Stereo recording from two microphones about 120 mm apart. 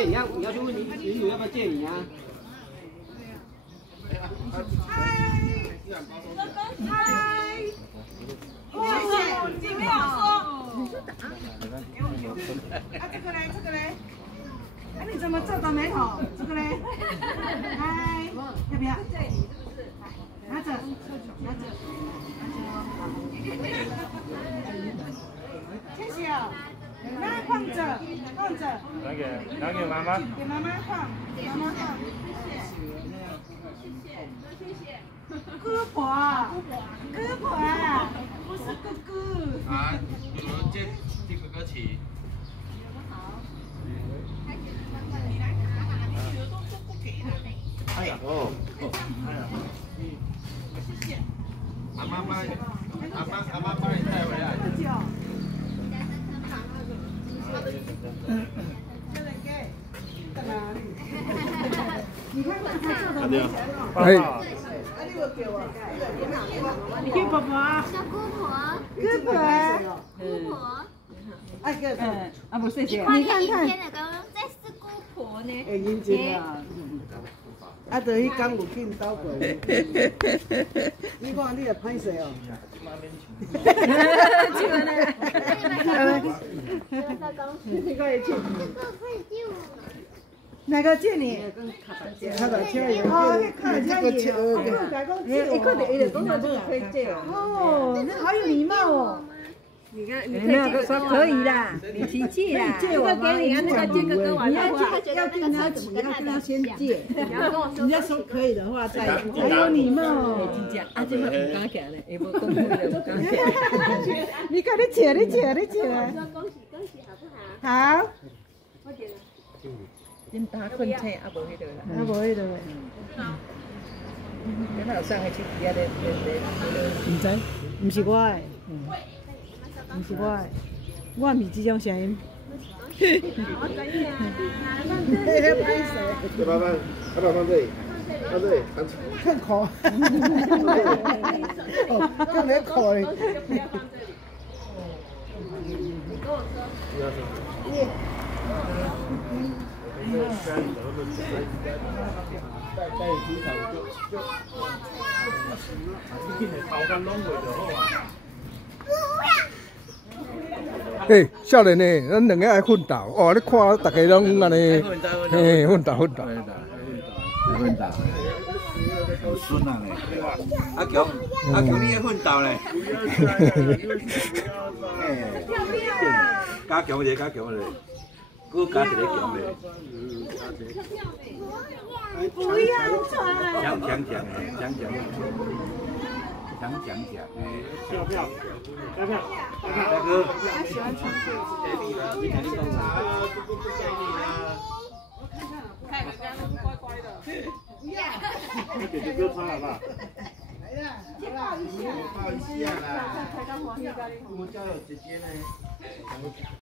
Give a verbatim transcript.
你要你要去问你女主要不要借你啊？嗨，嗨，谢谢，姐妹好。你说打？啊，这个嘞，这个嘞。哎，你怎么皱着眉头？这个嘞？嗨，要不要？借你是不是？拿着，拿着，拿着。谢谢啊。 那放着，放着。拿给拿给妈妈。给妈妈放，给妈妈放。谢谢，谢谢，谢谢。姑婆，姑婆啊，不是姑姑。啊，哥哥接接哥哥起。哥哥好。开始你来拿吧，你女儿都都不给了。哎呀，哦，哎呀，谢谢。阿妈妈，阿妈阿妈帮你带回来。哎，你给婆婆。小姑婆。姑婆。姑婆。哎哥，嗯，啊不谢谢。你看看。这是姑婆呢。哎，认真啊。啊，就迄天有见到过。你看你也歹势哦。去了呢。你可以去。哪个借你？卡到车有。哦，卡到车有。哎，一看到伊就讲到这个可以借哦。那好有礼貌哦。你看，你可以说可以啦，你提气啦。这个给你啊，那个借哥哥玩的话，要跟他起，要跟他先借。人家说可以的话，再还有礼貌。啊，这个唔敢讲嘞，也无公布的，唔敢讲。你看你借，你借，你借。恭喜恭喜，好不好？好。我觉得。因打困车啊，无迄个啦。啊，无迄个。今仔有送个手机啊，咧咧咧。唔知，唔是我的。唔是我的，我唔是这种声音。我知呀。这爸爸，爸爸放这里，放这里，看口。哦，看你口嘞。不要放这里。你跟我说。不要说。你。带带机场就就，你今日头干拢袂就好啊。嘿，少年呢，咱两个爱奋斗哦！你看，大家拢安尼，嘿，奋斗奋斗。奋斗。有孙啊嘞！阿强，阿强，你也奋斗嘞！加强一个，加强一个，搁加一个强嘞。不要穿。强强强的，强强。强强强，票票，票票，大哥，他喜欢穿这个，你肯定懂啊，不不不给你啊。我看看了，看人家都是乖乖的。不要，那给哥哥穿好不好？来了，先抱一下，抱一下啦。我家有姐姐呢。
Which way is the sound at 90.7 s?
20° left (ahead or behind).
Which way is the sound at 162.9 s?
15° left (ahead or behind).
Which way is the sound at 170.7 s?
30° left (ahead or behind).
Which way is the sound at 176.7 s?
25° left (ahead or behind).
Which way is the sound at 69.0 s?
35° left (ahead or behind).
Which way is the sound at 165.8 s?
5° left (ahead or behind).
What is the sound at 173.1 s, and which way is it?
Speech, 5° left (ahead or behind).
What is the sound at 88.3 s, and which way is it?
Speech, 10° right (ahead or behind).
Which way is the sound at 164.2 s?
40° left (ahead or behind).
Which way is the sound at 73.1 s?
40° left (ahead or behind).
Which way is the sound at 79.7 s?
30° left (ahead or behind).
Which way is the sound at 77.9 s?
20° left (ahead or behind).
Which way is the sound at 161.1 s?
15° left (ahead or behind).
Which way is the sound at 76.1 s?
40° left (ahead or behind).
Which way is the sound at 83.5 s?
5° right (ahead or behind).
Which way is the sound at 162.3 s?
Centre (ahead or behind).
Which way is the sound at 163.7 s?
20° left (ahead or behind).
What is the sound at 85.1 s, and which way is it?
A woman's voice, 20° left (ahead or behind).